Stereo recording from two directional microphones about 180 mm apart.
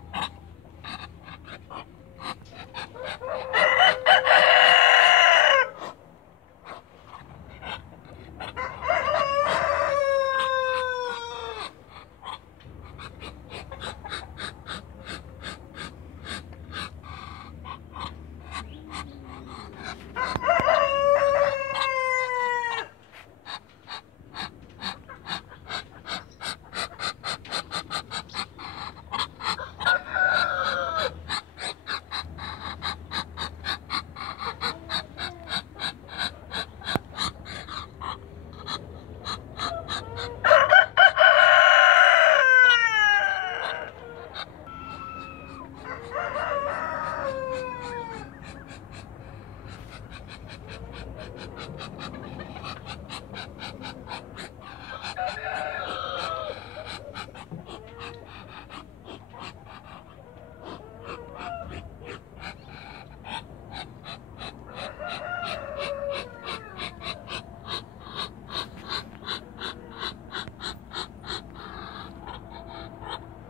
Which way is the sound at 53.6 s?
20° right (ahead or behind).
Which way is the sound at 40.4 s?
45° left (ahead or behind).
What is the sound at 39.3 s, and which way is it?
Crow, 5° left (ahead or behind).